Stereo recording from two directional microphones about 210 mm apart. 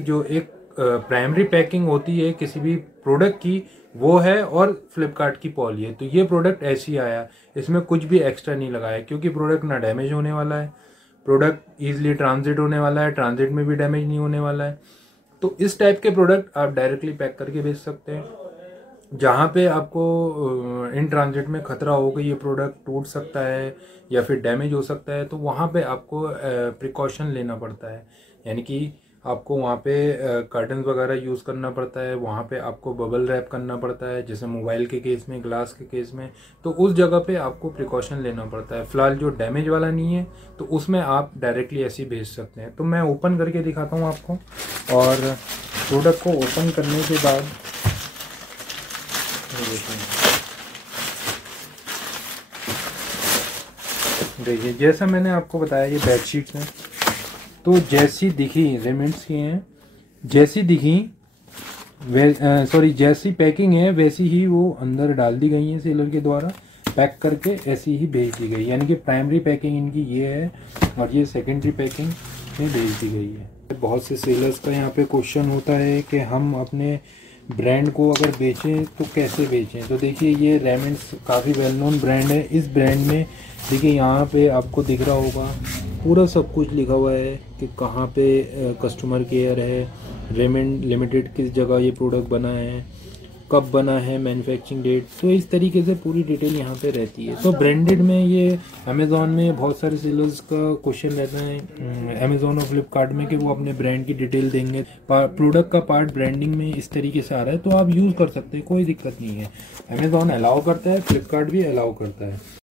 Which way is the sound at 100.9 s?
40° left (ahead or behind).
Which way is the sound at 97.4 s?
25° left (ahead or behind).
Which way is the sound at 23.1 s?
Centre (ahead or behind).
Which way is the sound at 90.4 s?
30° left (ahead or behind).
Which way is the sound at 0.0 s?
5° left (ahead or behind).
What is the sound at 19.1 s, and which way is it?
Speech, centre (ahead or behind).